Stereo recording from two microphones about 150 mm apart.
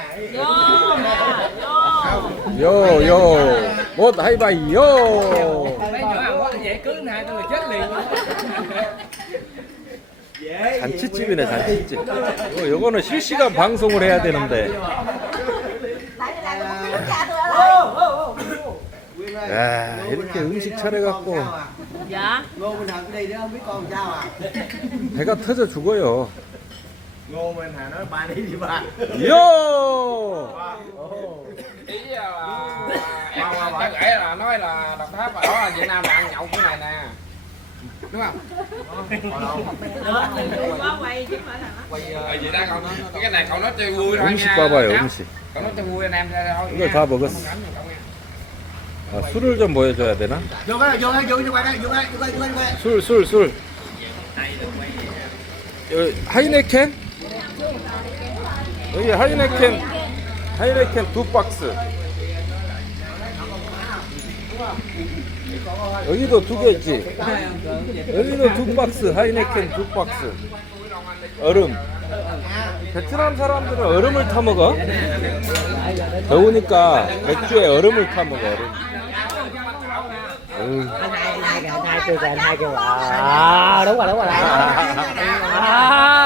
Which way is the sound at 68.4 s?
15° left (ahead or behind).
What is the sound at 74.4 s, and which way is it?
Speech, 50° left (ahead or behind).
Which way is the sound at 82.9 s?
20° right (ahead or behind).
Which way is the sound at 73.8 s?
25° left (ahead or behind).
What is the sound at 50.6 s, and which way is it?
A man's voice, 30° left (ahead or behind).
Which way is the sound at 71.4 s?
15° left (ahead or behind).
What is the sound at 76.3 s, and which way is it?
Speech, 25° left (ahead or behind).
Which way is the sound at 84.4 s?
15° left (ahead or behind).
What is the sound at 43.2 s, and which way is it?
Speech, 90° left.